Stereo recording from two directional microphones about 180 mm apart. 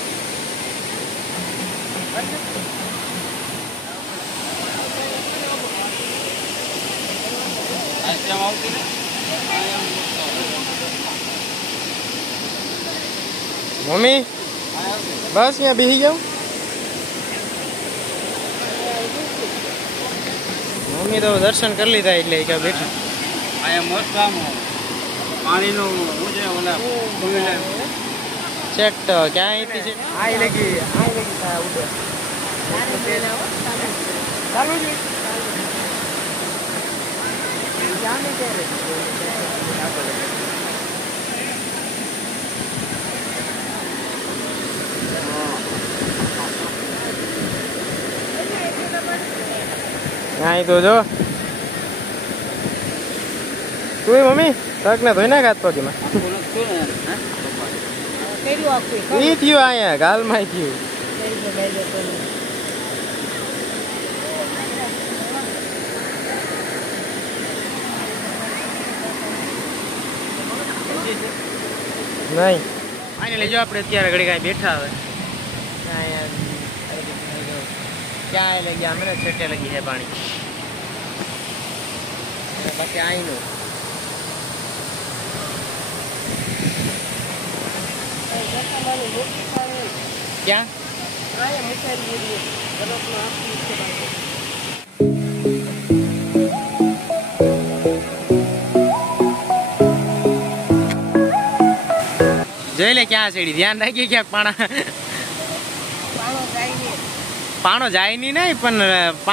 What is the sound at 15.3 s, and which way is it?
Speech, 15° right (ahead or behind).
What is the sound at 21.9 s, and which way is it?
Speech, 5° right (ahead or behind).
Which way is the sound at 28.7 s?
5° right (ahead or behind).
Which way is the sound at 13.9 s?
5° right (ahead or behind).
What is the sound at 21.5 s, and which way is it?
Speech, 5° right (ahead or behind).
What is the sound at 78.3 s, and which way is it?
Speech, 25° left (ahead or behind).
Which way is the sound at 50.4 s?
10° right (ahead or behind).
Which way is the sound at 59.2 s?
5° right (ahead or behind).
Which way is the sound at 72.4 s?
10° left (ahead or behind).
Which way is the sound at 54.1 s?
10° right (ahead or behind).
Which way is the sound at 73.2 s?
5° right (ahead or behind).